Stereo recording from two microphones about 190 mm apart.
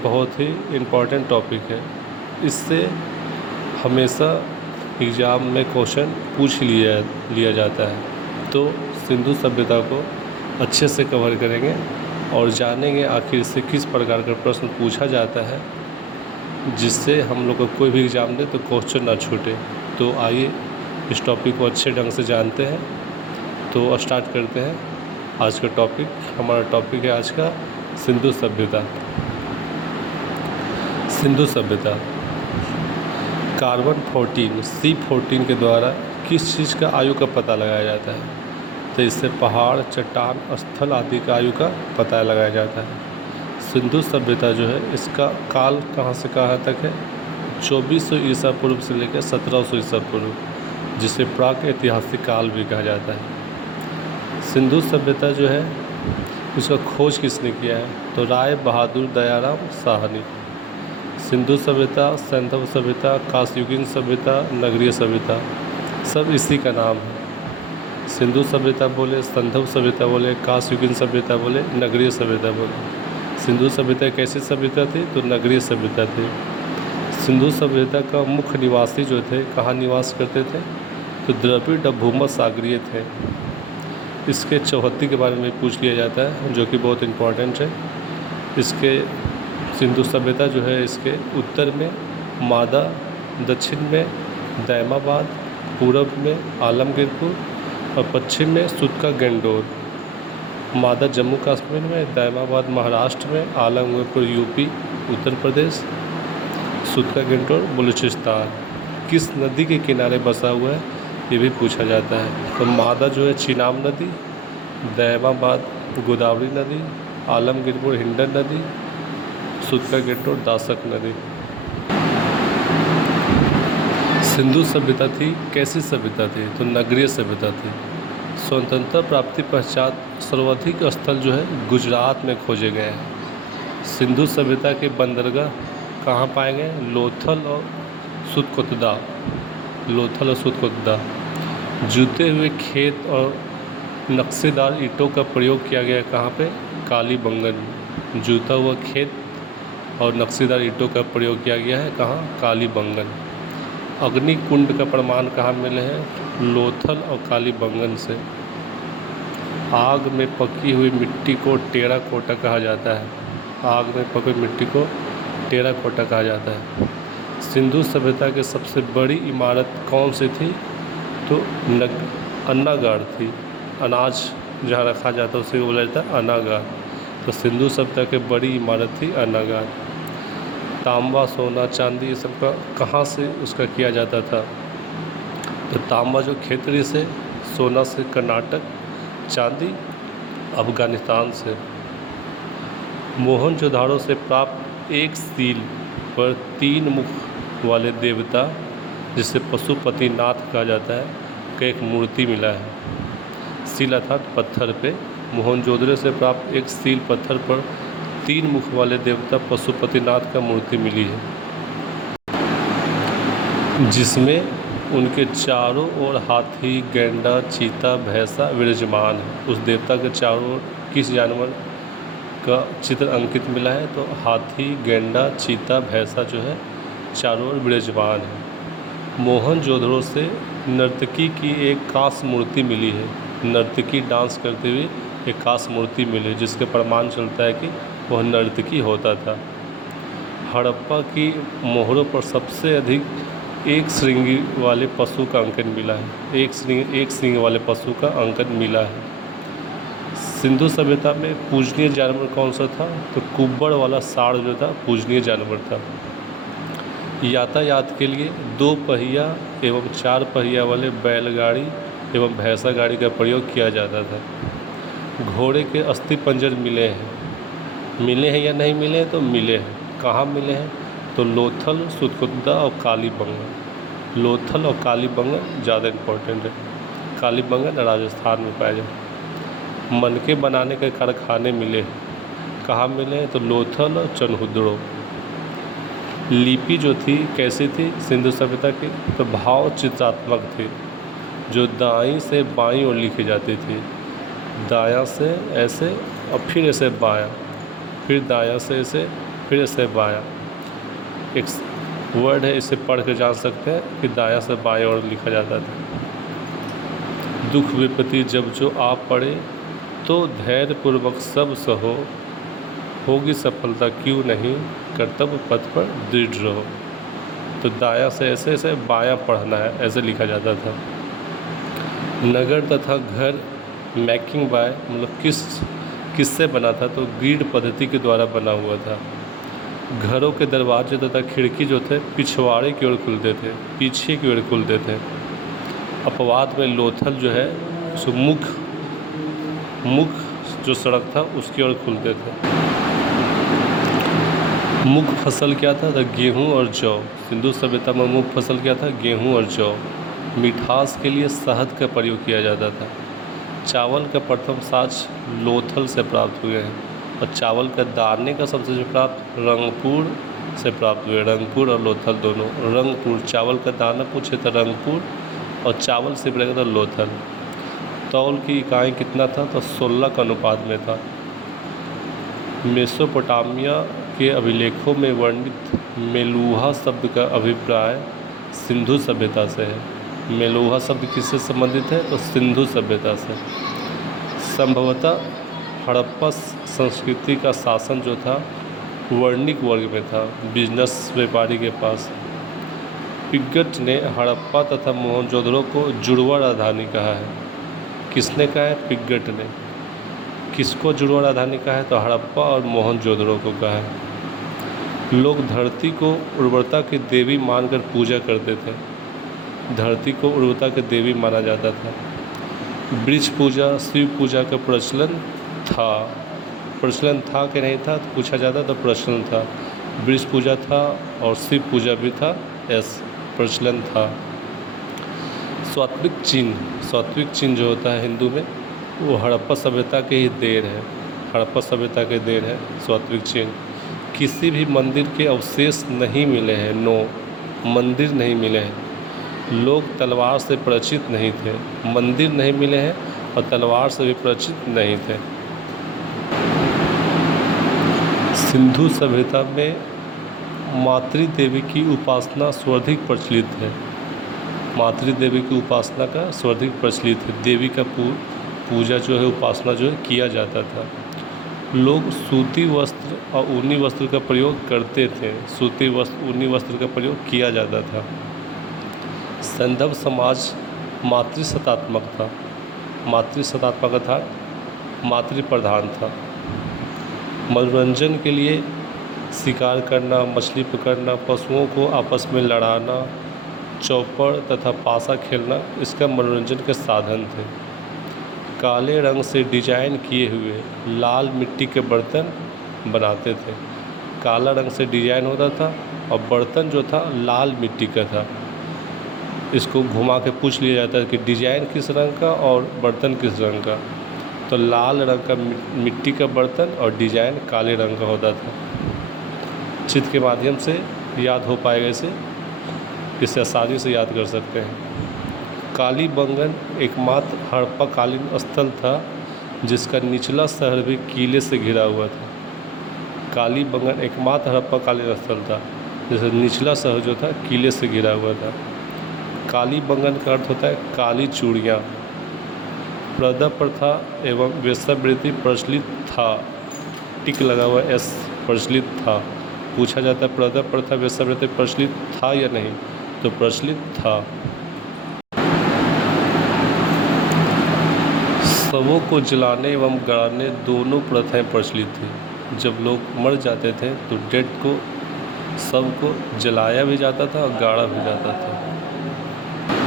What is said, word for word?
बहुत ही important topic है। इससे हमेशा एग्ज़ाम में क्वेश्चन पूछ लिया लिया जाता है। तो सिंधु सभ्यता को अच्छे से कवर करेंगे और जानेंगे आखिर से किस प्रकार का प्रश्न पूछा जाता है, जिससे हम लोग को कोई भी एग्ज़ाम दे तो क्वेश्चन ना छूटे। तो आइए इस टॉपिक को अच्छे ढंग से जानते हैं। तो स्टार्ट करते हैं आज का टॉपिक। हमारा टॉपिक है आज का सिंधु सभ्यता। सिंधु सभ्यता कार्बन फोर्टीन सी फोर्टीन के द्वारा किस चीज़ का आयु का पता लगाया जाता है? तो इससे पहाड़, चट्टान, स्थल आदि का आयु का पता लगाया जाता है। सिंधु सभ्यता जो है इसका काल कहाँ से कहाँ तक है? चौबीस सौ ईसा पूर्व से लेकर सत्रह सौ ईसा पूर्व, जिसे प्राक ऐतिहासिक काल भी कहा जाता है। सिंधु सभ्यता जो है इसका खोज किसने किया है? तो राय बहादुर दयाराम साहनी। सिंधु सभ्यता, सैंधव सभ्यता, कांस्ययुगीन सभ्यता, नगरीय सभ्यता सब इसी का नाम है। सिंधु सभ्यता बोले, सैंधव सभ्यता बोले, कांस्ययुगीन सभ्यता बोले, नगरीय सभ्यता बोले। सिंधु सभ्यता कैसी सभ्यता थी? तो नगरीय सभ्यता थी। सिंधु सभ्यता का मुख्य निवासी जो थे कहाँ निवास करते थे? तो द्रविड़ भूमध्य सागरीय थे। इसके चौहत्ती के बारे में पूछ लिया जाता है, जो कि बहुत इम्पोर्टेंट है। इसके सिंधु सभ्यता जो है इसके उत्तर में मादा, दक्षिण में दैमाबाद, पूरब में आलमगीरपुर और पश्चिम में सुतका गंडोर। मादा जम्मू कश्मीर में, दैमाबाद महाराष्ट्र में, आलमगीरपुर यूपी उत्तर प्रदेश, सुतका गंडोर बलूचिस्तान। किस नदी के किनारे बसा हुआ है ये भी पूछा जाता है। तो मादा जो है चीनाब नदी, दैमाबाद गोदावरी नदी, आलमगीरपुर हिंडन नदी, सुतका गंडोर दासक नदी। सिंधु सभ्यता थी कैसी सभ्यता थी? तो नगरीय सभ्यता थी। स्वतंत्रता प्राप्ति पश्चात सर्वाधिक स्थल जो है गुजरात में खोजे गए हैं। सिंधु सभ्यता के बंदरगाह कहाँ पाए गए? लोथल और सुतकोतदा। लोथल और सुतकोतदा। जुते हुए खेत और नक्शेदार ईंटों का प्रयोग किया गया कहाँ पे? कालीबंगन। जूता हुआ खेत और नक्शेदार ईंटों का प्रयोग किया गया है कहाँ? कालीबंगन। अग्निकुंड का प्रमाण कहाँ मिले हैं? लोथल और कालीबंगन से। आग में पकी हुई मिट्टी को टेराकोटा कहा जाता है। आग में पकी हुई मिट्टी को टेराकोटा कहा जाता है। सिंधु सभ्यता की सबसे बड़ी इमारत कौन सी थी? तो नग अन्नागार थी। अनाज जहाँ रखा जाता है उसे बोला जाता है अन्नागार। तो सिंधु सभ्यता की बड़ी इमारत थी अन्नागार। तांबा, सोना, चांदी ये सब का कहाँ से उसका किया जाता था? तो तांबा जो खेतड़ी से, सोना से कर्नाटक, चांदी अफगानिस्तान से। मोहनजोदाड़ो से प्राप्त एक सील पर तीन मुख वाले देवता, जिसे पशुपतिनाथ कहा जाता है, का एक मूर्ति मिला है। सील अर्थात पत्थर पे। मोहनजोदड़ो से प्राप्त एक सील पत्थर पर तीन मुख वाले देवता पशुपतिनाथ का मूर्ति मिली है, जिसमें उनके चारों ओर हाथी, गैंडा, चीता, भैंसा विराजमान है। उस देवता के चारों ओर किस जानवर का चित्र अंकित मिला है? तो हाथी, गैंडा, चीता, भैंसा जो है चारों ओर विराजमान है। मोहनजोदड़ो से नर्तकी की एक कांस्य मूर्ति मिली है। नर्तकी डांस करते हुए एक कांस्य मूर्ति मिली, जिसके प्रमाण चलता है कि वह नर्तकी होता था। हड़प्पा की मोहरों पर सबसे अधिक एक श्रृंगी वाले पशु का अंकन मिला है। एक श्रृंग एक श्रृंग वाले पशु का अंकन मिला है। सिंधु सभ्यता में पूजनीय जानवर कौन सा था? तो कुब्बड़ वाला साड़ जो था पूजनीय जानवर था। यातायात के लिए दो पहिया एवं चार पहिया वाले बैलगाड़ी एवं भैंसा गाड़ी का प्रयोग किया जाता था। घोड़े के अस्थि पंजर मिले हैं। मिले हैं या नहीं मिले हैं? तो मिले हैं। कहाँ मिले हैं? तो लोथल, सुतकोतदा और कालीबंगन। लोथल और कालीबंगन ज़्यादा इम्पोर्टेंट है। कालीबंगन राजस्थान में पाया जाए। मनके बनाने के कारखाने मिले हैं। कहाँ मिले हैं? तो लोथल और चनहुदड़ो। लिपि जो थी कैसी थी सिंधु सभ्यता की? तो भाव चित्रात्मक थी, जो दाईं से बाईं ओर लिखी जाती थी। दायां से ऐसे और फिर ऐसे बायां। फिर दाया से से फिर से बाया। एक वर्ड है, इसे पढ़ के जान सकते हैं कि दाया से बाएं ओर लिखा जाता था। दुख विपत्ति जब जो आप पड़े तो धैर्यपूर्वक सब सहो, होगी सफलता क्यों नहीं, कर्तव्य पथ पर दृढ़ रहो। तो दाया से ऐसे ऐसे बाया पढ़ना है, ऐसे लिखा जाता था। नगर तथा घर मेकिंग बाय मतलब किस किससे बना था, तो ग्रिड पद्धति के द्वारा बना हुआ था। घरों के दरवाजे तथा खिड़की जो थे पिछवाड़े की ओर खुलते थे, पीछे की ओर खुलते थे। अपवाद में लोथल जो है सो मुख मुख जो सड़क था उसकी ओर खुलते थे। मुख्य फसल क्या था, तो गेहूँ और जौ। सिंधु सभ्यता में मुख्य फसल क्या था, गेहूँ और जौ। मिठास के लिए शहद का प्रयोग किया जाता था। चावल का प्रथम साक्ष लोथल से प्राप्त हुए हैं और चावल का दाने का सबसे जो प्राप्त रंगपुर से प्राप्त हुए। रंगपुर और लोथल दोनों। रंगपुर चावल का दाना पूछे तो रंगपुर और चावल से बनेगा तो लोथल। तौल की इकाई कितना था, तो सोलह का अनुपात में था। मेसोपोटामिया के अभिलेखों में वर्णित मेलूहा शब्द का अभिप्राय सिंधु सभ्यता से है। मेलूहा शब्द किससे संबंधित है, तो सिंधु सभ्यता से। संभवतः हड़प्पा संस्कृति का शासन जो था वर्णिक वर्ग में था, बिजनेस व्यापारी के पास। पिगट ने हड़प्पा तथा मोहनजोदड़ो को जुड़वा राजधानी कहा है। किसने कहा है, पिगट ने। किसको जुड़वा राजधानी कहा है, तो हड़प्पा और मोहनजोदड़ो को कहा है। लोग धरती को उर्वरता की देवी मानकर पूजा करते थे। धरती को उर्वरता की देवी माना जाता था। वृक्ष पूजा, शिव पूजा का प्रचलन था। प्रचलन था कि नहीं था, तो पूछा जाता तो प्रचलन था। वृक्ष पूजा था और शिव पूजा भी था, यस प्रचलन था। सात्विक चिन्ह, सात्विक चिन्ह जो होता है हिंदू में वो हड़प्पा सभ्यता के ही देर है। हड़प्पा सभ्यता के देर है सात्विक चिन्ह। किसी भी मंदिर के अवशेष नहीं मिले हैं, नो मंदिर नहीं मिले हैं। लोग तलवार से परिचित नहीं थे। मंदिर नहीं मिले हैं और तलवार से भी परिचित नहीं थे। सिंधु सभ्यता में मातृदेवी की उपासना सर्वाधिक प्रचलित है। मातृदेवी की उपासना का सर्वाधिक प्रचलित है। देवी का पूजा जो है, उपासना जो है किया जाता था। लोग सूती वस्त्र और ऊनी वस्त्र का प्रयोग करते थे। सूती वस्त्र ऊनी वस्त्र का प्रयोग किया जाता था। संदर्भ समाज मातृसत्तात्मक था। मातृसत्तात्मक था, मातृ प्रधान था। मनोरंजन के लिए शिकार करना, मछली पकड़ना, पशुओं को आपस में लड़ाना, चौपड़ तथा पासा खेलना इसका मनोरंजन के साधन थे। काले रंग से डिजाइन किए हुए लाल मिट्टी के बर्तन बनाते थे। काला रंग से डिजाइन होता था और बर्तन जो था लाल मिट्टी का था। इसको घुमा के पूछ लिया जाता है कि डिजाइन किस रंग का और बर्तन किस रंग का, तो लाल रंग का मिट्टी का बर्तन और डिजाइन काले रंग का होता था। चित्र के माध्यम से याद हो पाएगा, इसे इसे आसानी से याद कर सकते हैं। कालीबंगन एकमात्र हड़प्पाकालीन स्थल था जिसका निचला शहर भी किले से घिरा हुआ था। कालीबंगन एकमात्र हड़प्पाकालीन स्थल था जिसका निचला शहर जो था किले से घिरा हुआ था। कालीबंगन का अर्थ होता है काली चूड़ियाँ। प्रदा प्रथा एवं वेश्यावृत्ति प्रचलित था। टिक लगा हुआ एस, प्रचलित था। पूछा जाता है प्रदा प्रथा वेश्यावृत्ति प्रचलित था या नहीं, तो प्रचलित था। शवों को जलाने एवं गाड़ने दोनों प्रथाएं प्रचलित थी। जब लोग मर जाते थे तो डेड को शव को जलाया भी जाता था और गाड़ा भी जाता था।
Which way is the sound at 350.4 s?
45° right (ahead or behind).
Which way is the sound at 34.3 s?
40° right (ahead or behind).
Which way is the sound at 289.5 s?
45° right (ahead or behind).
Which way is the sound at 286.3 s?
40° right (ahead or behind).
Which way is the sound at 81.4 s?
40° right (ahead or behind).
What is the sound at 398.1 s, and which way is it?
Speech, 45° right (ahead or behind).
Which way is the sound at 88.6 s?
45° right (ahead or behind).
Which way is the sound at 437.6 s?
45° right (ahead or behind).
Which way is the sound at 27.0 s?
45° right (ahead or behind).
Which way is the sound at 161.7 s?
50° right (ahead or behind).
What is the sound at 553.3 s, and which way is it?
Speech, 45° right (ahead or behind).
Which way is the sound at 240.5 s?
40° right (ahead or behind).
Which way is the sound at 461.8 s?
40° right (ahead or behind).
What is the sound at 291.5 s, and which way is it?
Speech, 40° right (ahead or behind).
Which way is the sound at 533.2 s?
45° right (ahead or behind).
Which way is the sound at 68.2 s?
40° right (ahead or behind).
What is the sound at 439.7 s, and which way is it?
Speech, 45° right (ahead or behind).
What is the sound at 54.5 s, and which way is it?
Speech, 40° right (ahead or behind).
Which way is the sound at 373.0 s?
40° right (ahead or behind).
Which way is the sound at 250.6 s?
40° right (ahead or behind).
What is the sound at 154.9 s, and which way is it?
Speech, 45° right (ahead or behind).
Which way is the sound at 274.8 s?
45° right (ahead or behind).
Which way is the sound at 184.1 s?
45° right (ahead or behind).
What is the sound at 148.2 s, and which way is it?
Speech, 45° right (ahead or behind).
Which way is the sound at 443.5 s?
45° right (ahead or behind).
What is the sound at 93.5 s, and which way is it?
Speech, 45° right (ahead or behind).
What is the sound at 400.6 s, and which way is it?
A man's voice, 40° right (ahead or behind).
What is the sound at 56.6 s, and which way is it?
Speech, 40° right (ahead or behind).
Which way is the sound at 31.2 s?
40° right (ahead or behind).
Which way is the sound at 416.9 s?
45° right (ahead or behind).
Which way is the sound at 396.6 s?
40° right (ahead or behind).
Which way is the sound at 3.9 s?
45° right (ahead or behind).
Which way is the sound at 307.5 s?
45° right (ahead or behind).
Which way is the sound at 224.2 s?
45° right (ahead or behind).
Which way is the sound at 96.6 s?
40° right (ahead or behind).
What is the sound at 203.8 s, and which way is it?
Speech, 50° right (ahead or behind).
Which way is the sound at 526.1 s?
45° right (ahead or behind).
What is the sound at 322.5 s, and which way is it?
Speech, 45° right (ahead or behind).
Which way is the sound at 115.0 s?
45° right (ahead or behind).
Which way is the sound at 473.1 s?
40° right (ahead or behind).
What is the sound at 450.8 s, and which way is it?
Speech, 45° right (ahead or behind).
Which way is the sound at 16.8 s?
45° right (ahead or behind).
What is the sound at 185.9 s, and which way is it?
Speech, 45° right (ahead or behind).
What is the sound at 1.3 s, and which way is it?
Speech, 40° right (ahead or behind).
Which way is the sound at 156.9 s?
50° right (ahead or behind).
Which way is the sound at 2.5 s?
45° right (ahead or behind).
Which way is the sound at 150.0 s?
50° right (ahead or behind).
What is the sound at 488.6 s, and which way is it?
Speech, 40° right (ahead or behind).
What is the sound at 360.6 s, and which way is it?
Speech, 45° right (ahead or behind).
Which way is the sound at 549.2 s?
45° right (ahead or behind).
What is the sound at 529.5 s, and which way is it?
Speech, 45° right (ahead or behind).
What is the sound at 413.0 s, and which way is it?
A man's voice, 40° right (ahead or behind).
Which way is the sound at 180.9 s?
45° right (ahead or behind).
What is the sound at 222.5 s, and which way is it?
Speech, 45° right (ahead or behind).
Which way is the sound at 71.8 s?
40° right (ahead or behind).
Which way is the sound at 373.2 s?
40° right (ahead or behind).